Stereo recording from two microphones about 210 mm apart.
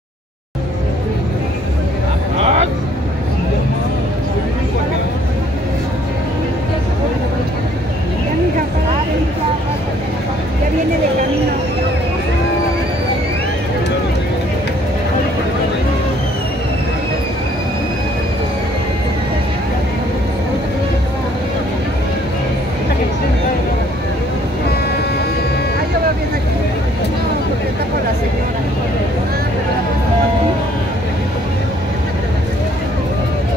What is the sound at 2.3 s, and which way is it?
Vehicle, 30° right (ahead or behind).